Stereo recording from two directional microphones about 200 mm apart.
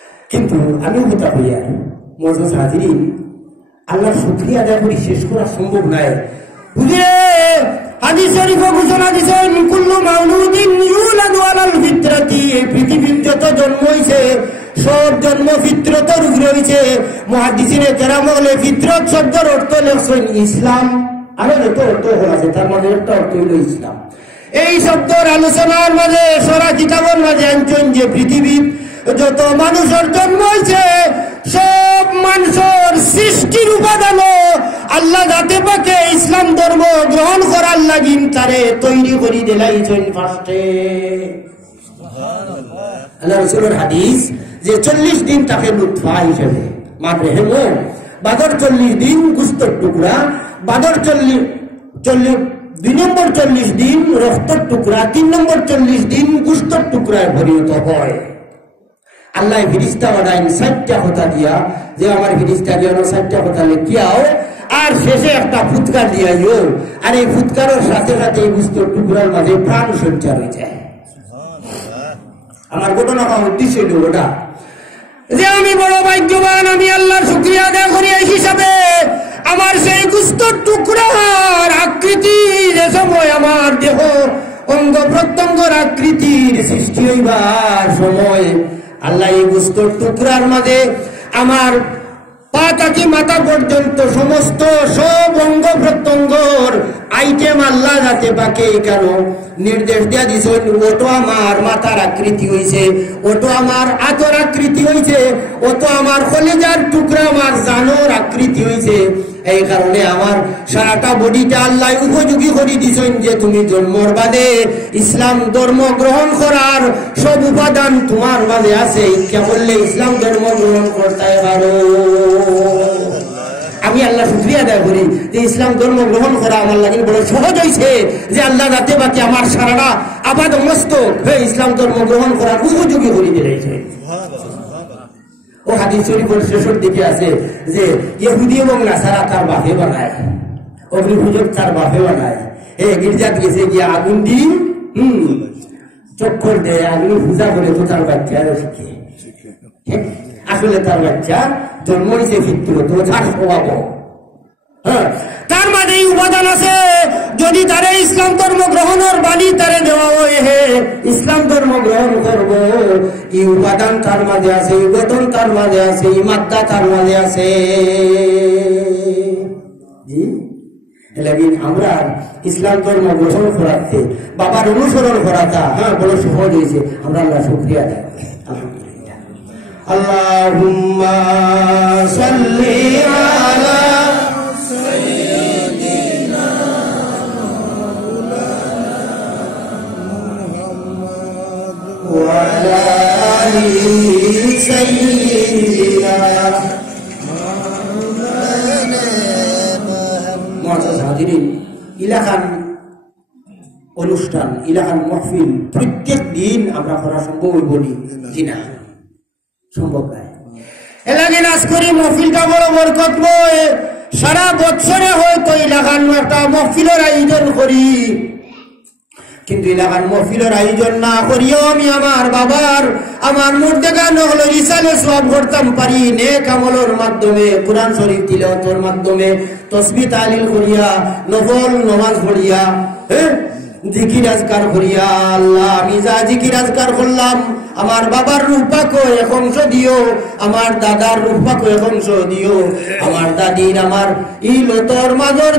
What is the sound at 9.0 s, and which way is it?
Music, 10° left (ahead or behind).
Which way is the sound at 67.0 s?
Centre (ahead or behind).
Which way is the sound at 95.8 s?
5° left (ahead or behind).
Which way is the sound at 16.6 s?
5° left (ahead or behind).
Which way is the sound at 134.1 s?
40° right (ahead or behind).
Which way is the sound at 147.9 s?
10° left (ahead or behind).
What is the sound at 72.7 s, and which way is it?
A man's voice, 5° left (ahead or behind).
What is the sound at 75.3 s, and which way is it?
A man's voice, centre (ahead or behind).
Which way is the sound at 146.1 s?
10° left (ahead or behind).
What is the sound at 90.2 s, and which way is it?
A man's voice, 5° left (ahead or behind).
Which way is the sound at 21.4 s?
Centre (ahead or behind).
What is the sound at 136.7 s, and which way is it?
A man's voice, 5° left (ahead or behind).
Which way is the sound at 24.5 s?
5° left (ahead or behind).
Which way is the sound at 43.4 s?
Centre (ahead or behind).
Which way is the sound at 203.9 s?
Centre (ahead or behind).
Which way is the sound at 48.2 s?
10° left (ahead or behind).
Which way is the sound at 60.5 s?
5° left (ahead or behind).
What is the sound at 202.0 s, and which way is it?
A man's voice, centre (ahead or behind).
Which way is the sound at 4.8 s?
10° left (ahead or behind).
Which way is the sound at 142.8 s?
5° left (ahead or behind).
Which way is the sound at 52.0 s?
5° left (ahead or behind).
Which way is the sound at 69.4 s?
Centre (ahead or behind).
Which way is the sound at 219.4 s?
5° left (ahead or behind).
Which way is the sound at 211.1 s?
5° left (ahead or behind).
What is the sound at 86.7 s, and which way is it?
Music, 10° left (ahead or behind).